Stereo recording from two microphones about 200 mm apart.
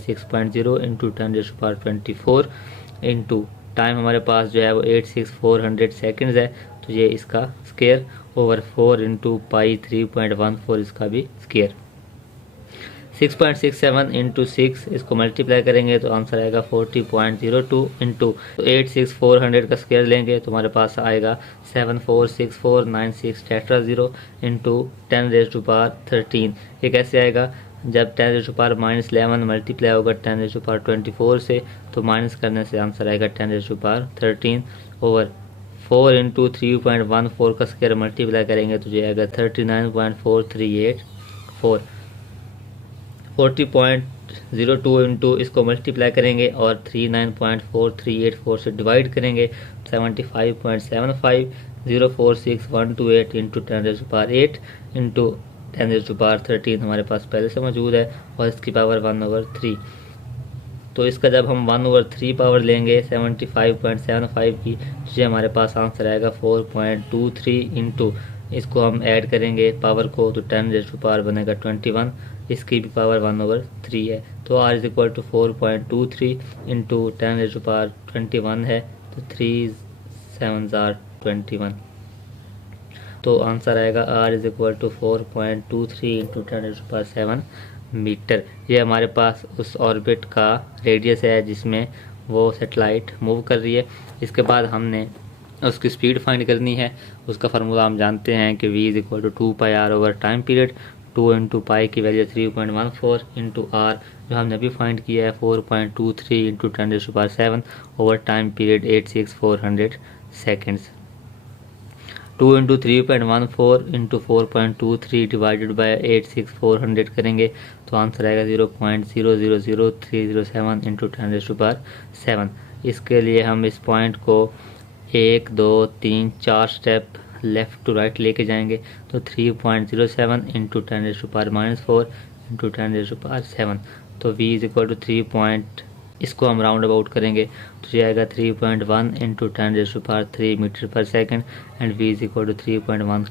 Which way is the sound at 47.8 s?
50° left (ahead or behind).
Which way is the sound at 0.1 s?
55° left (ahead or behind).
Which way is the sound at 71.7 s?
50° left (ahead or behind).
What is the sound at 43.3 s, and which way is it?
Speech, 50° left (ahead or behind).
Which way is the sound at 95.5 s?
50° left (ahead or behind).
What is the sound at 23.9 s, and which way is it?
Speech, 50° left (ahead or behind).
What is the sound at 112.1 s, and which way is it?
Speech, 50° left (ahead or behind).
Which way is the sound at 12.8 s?
50° left (ahead or behind).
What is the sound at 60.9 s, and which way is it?
Speech, 50° left (ahead or behind).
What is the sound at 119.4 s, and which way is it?
Speech, 55° left (ahead or behind).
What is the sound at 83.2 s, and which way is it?
Speech, 45° left (ahead or behind).